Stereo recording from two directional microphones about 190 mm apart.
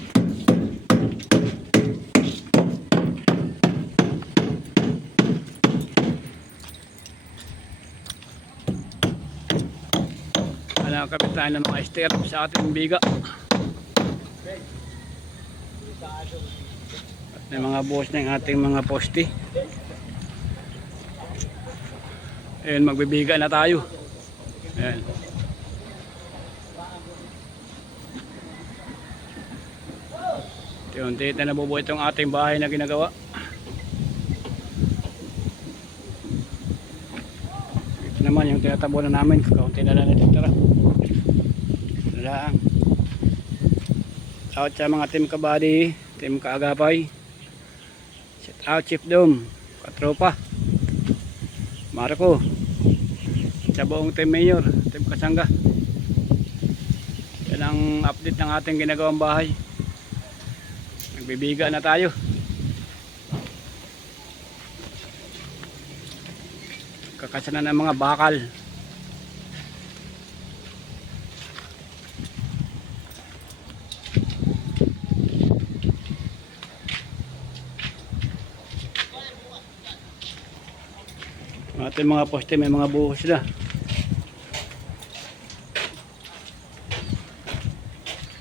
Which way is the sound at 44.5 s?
10° left (ahead or behind).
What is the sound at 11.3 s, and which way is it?
Speech, 10° left (ahead or behind).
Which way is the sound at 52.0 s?
5° left (ahead or behind).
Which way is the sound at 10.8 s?
10° left (ahead or behind).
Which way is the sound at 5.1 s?
25° right (ahead or behind).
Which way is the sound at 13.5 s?
20° left (ahead or behind).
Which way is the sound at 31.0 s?
5° left (ahead or behind).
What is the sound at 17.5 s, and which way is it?
Speech, 10° left (ahead or behind).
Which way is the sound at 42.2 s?
10° left (ahead or behind).